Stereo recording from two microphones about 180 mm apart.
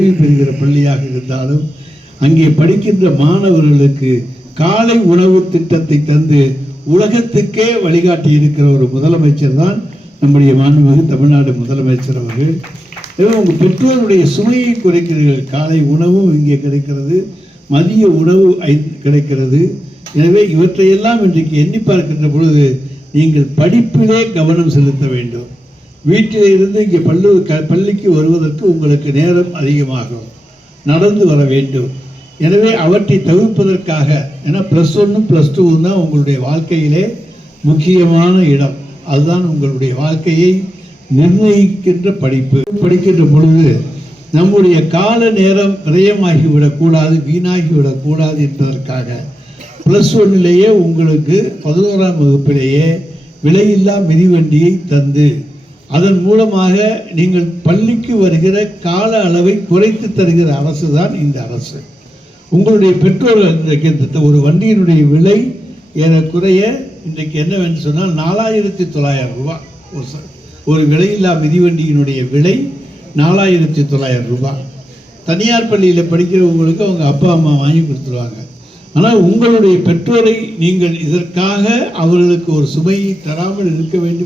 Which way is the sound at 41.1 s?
35° right (ahead or behind).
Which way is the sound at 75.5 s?
30° right (ahead or behind).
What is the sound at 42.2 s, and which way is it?
A man's voice, 35° right (ahead or behind).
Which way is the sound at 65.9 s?
35° right (ahead or behind).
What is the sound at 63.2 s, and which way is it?
A man's voice, 35° right (ahead or behind).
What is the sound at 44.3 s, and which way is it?
A man's voice, 35° right (ahead or behind).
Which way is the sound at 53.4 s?
35° right (ahead or behind).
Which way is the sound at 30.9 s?
35° right (ahead or behind).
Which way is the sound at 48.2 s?
35° right (ahead or behind).